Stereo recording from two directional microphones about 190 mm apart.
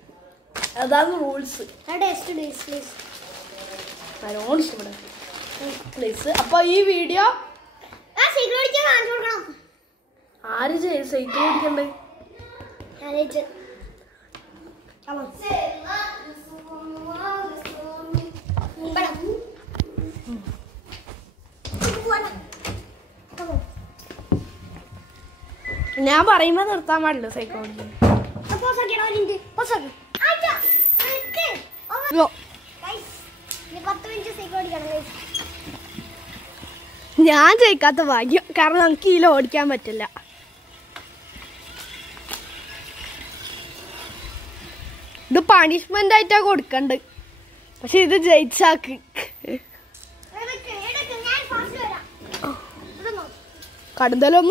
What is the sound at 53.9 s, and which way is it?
Speech, 15° left (ahead or behind).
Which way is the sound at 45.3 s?
10° left (ahead or behind).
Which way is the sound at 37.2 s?
Centre (ahead or behind).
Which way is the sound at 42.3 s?
10° left (ahead or behind).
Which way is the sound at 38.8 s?
25° left (ahead or behind).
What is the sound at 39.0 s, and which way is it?
Speech, 10° left (ahead or behind).